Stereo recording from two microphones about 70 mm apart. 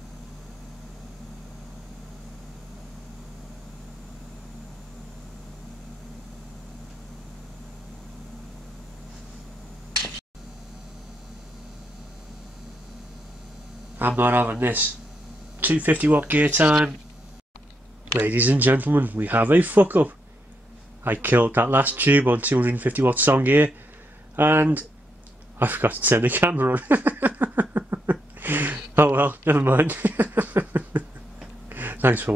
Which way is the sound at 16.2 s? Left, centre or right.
Right.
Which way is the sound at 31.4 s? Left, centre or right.
Right.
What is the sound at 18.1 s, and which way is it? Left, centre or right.
Speech, right.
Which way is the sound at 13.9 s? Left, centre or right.
Right.